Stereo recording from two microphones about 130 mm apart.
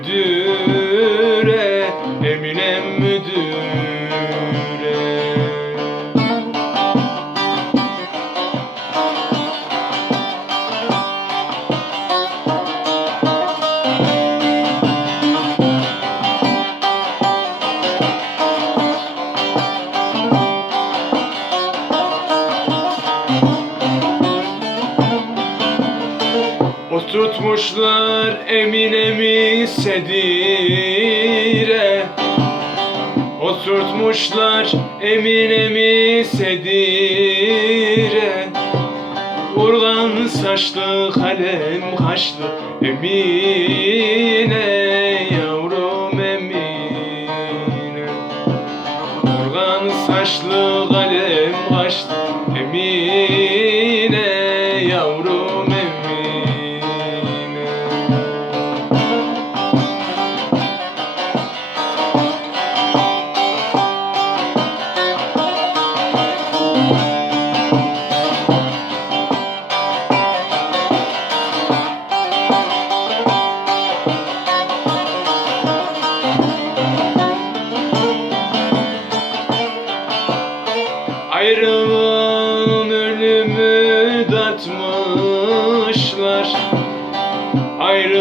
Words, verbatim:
Müdüre, Eminem müdüre. Oturtmuşlar Eminem'i sedire, oturtmuşlar Eminem'i sedire. Urgan saçlı kalem kaşlı Emine, yavrum Emine. Urgan saçlı kalem kaşlı Emine, yavrum Emine. Ayrılığın ölümü datmışlar. Ayrı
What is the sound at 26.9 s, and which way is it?
Music, 5° left (ahead or behind).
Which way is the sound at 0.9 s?
Centre (ahead or behind).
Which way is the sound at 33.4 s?
Centre (ahead or behind).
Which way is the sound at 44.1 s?
Centre (ahead or behind).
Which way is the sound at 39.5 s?
Centre (ahead or behind).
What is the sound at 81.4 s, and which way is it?
Music, 5° left (ahead or behind).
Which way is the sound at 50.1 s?
5° left (ahead or behind).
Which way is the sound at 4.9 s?
10° left (ahead or behind).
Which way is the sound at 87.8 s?
Centre (ahead or behind).